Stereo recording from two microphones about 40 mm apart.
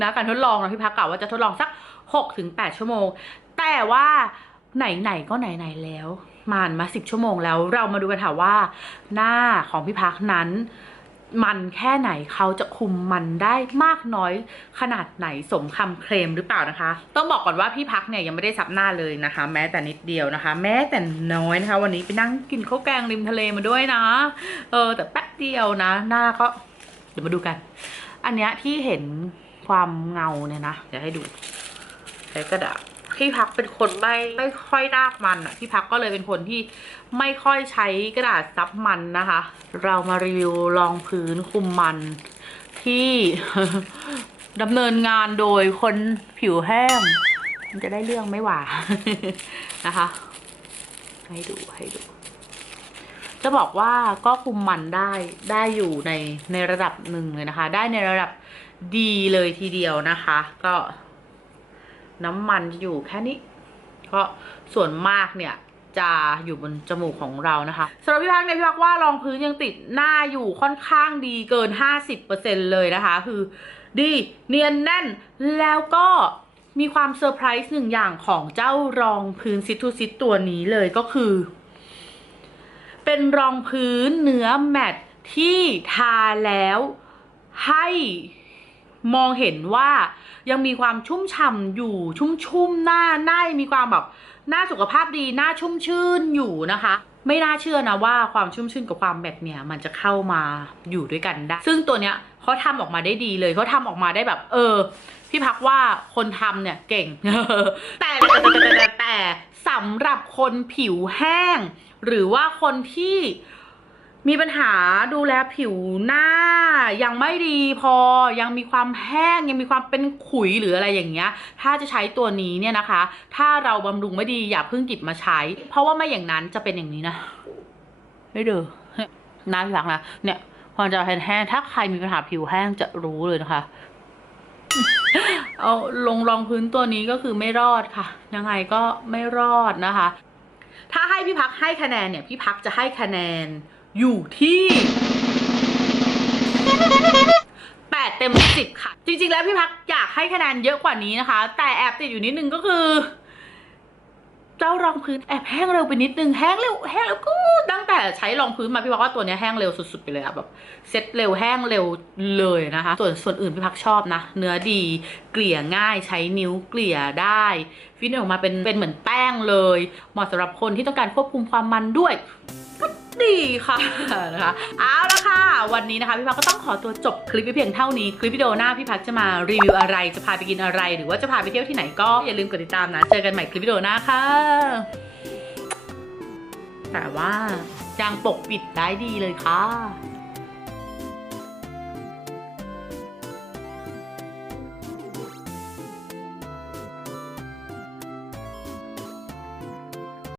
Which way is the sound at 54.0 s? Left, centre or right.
Centre.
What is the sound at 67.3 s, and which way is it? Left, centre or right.
A woman's voice, centre.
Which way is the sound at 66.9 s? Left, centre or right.
Centre.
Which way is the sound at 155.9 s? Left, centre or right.
Centre.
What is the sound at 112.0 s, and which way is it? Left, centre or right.
A woman's voice, centre.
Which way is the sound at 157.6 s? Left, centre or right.
Centre.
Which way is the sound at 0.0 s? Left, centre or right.
Centre.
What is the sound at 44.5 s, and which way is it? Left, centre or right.
A woman's voice, centre.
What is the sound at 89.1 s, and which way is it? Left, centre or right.
A woman's voice, centre.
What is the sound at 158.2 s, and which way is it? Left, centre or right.
A woman's voice, centre.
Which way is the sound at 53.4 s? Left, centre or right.
Centre.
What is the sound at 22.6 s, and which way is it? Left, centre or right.
A woman's voice, centre.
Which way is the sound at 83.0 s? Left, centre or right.
Centre.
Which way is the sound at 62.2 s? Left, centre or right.
Centre.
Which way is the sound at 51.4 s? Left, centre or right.
Centre.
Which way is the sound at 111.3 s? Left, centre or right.
Centre.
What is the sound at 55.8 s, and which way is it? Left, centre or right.
A woman's voice, centre.